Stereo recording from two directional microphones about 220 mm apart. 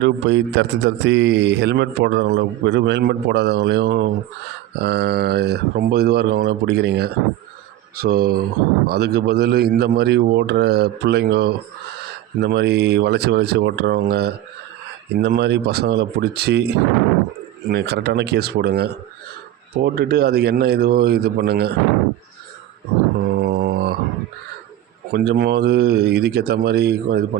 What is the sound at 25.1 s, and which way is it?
Speech, 45° right (ahead or behind).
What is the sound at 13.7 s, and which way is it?
Speech, 45° right (ahead or behind).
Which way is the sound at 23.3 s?
40° right (ahead or behind).